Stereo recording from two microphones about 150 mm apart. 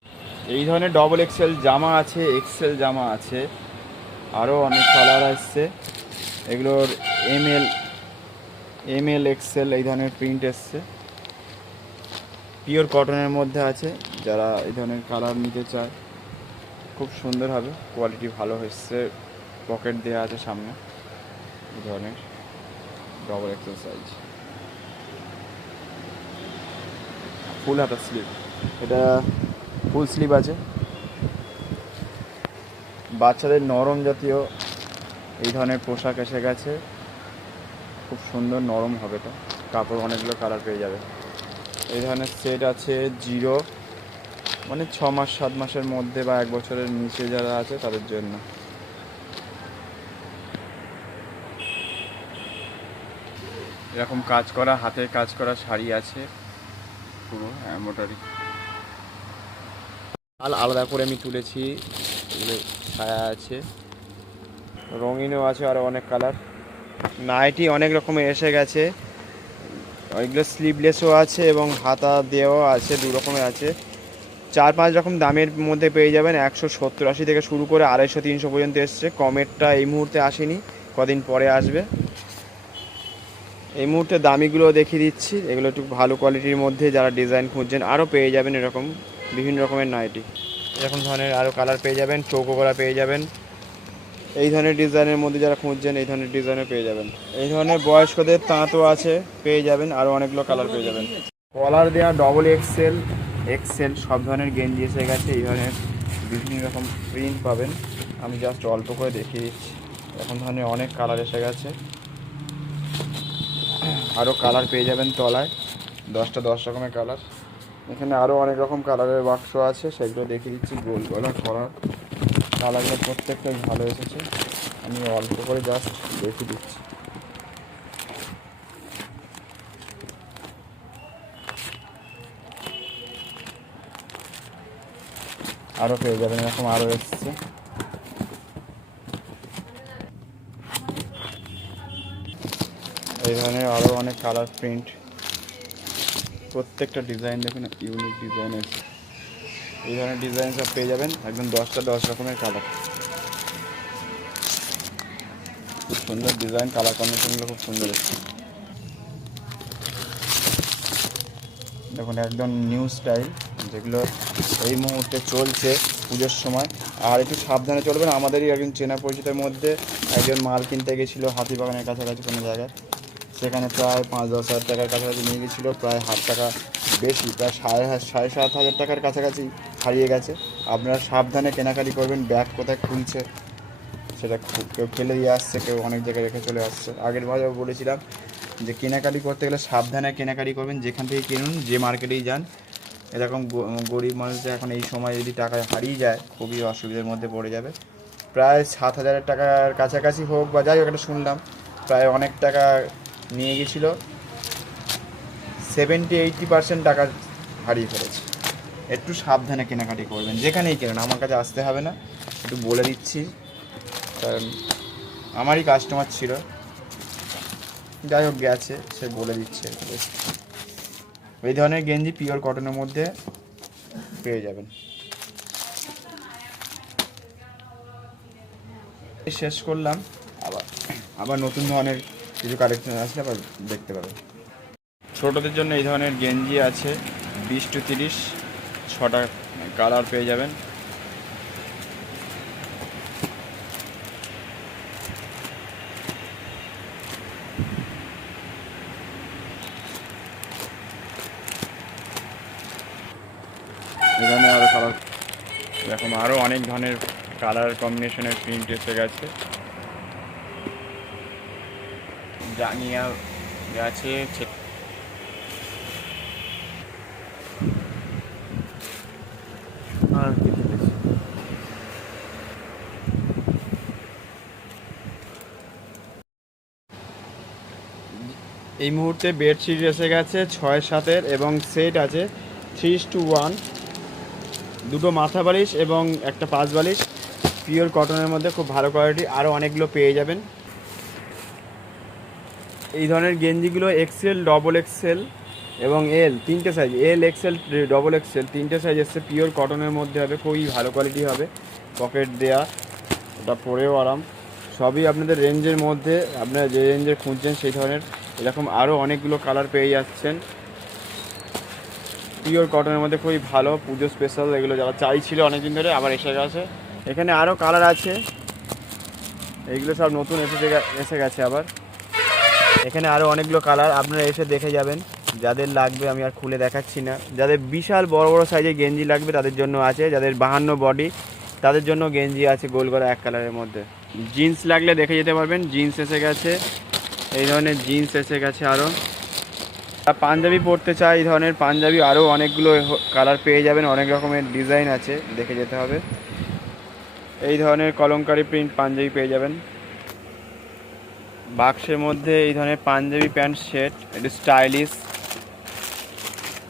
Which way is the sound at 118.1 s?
15° right (ahead or behind).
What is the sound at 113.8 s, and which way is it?
Speech, 15° right (ahead or behind).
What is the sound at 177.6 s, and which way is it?
Speech, 20° right (ahead or behind).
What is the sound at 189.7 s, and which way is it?
Speech, 15° right (ahead or behind).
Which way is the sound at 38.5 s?
20° right (ahead or behind).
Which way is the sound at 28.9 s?
35° right (ahead or behind).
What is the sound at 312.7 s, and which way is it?
Speech, 20° right (ahead or behind).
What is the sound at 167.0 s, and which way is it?
Speech, 20° right (ahead or behind).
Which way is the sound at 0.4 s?
5° right (ahead or behind).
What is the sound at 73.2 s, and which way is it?
Speech, 10° right (ahead or behind).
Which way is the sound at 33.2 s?
20° right (ahead or behind).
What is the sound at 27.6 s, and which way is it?
Speech, 15° right (ahead or behind).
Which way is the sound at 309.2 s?
15° right (ahead or behind).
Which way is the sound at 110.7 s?
10° right (ahead or behind).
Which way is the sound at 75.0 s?
10° right (ahead or behind).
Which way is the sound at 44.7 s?
20° right (ahead or behind).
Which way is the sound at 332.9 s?
15° right (ahead or behind).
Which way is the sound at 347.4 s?
15° right (ahead or behind).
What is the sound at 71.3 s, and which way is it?
Speech, 25° right (ahead or behind).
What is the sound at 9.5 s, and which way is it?
Speech, 20° right (ahead or behind).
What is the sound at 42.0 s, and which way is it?
Speech, 20° right (ahead or behind).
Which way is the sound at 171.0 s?
20° right (ahead or behind).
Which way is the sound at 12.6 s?
5° right (ahead or behind).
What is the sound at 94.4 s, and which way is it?
Speech, 20° right (ahead or behind).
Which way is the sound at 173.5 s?
20° right (ahead or behind).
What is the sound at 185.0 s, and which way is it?
Speech, 25° right (ahead or behind).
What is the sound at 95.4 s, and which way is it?
Speech, 30° right (ahead or behind).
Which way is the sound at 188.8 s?
30° right (ahead or behind).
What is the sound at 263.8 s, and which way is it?
Speech, 5° left (ahead or behind).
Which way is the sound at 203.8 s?
20° right (ahead or behind).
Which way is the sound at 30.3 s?
20° right (ahead or behind).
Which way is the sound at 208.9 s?
10° right (ahead or behind).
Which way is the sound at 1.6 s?
15° right (ahead or behind).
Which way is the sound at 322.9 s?
15° right (ahead or behind).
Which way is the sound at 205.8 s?
20° right (ahead or behind).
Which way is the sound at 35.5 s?
15° right (ahead or behind).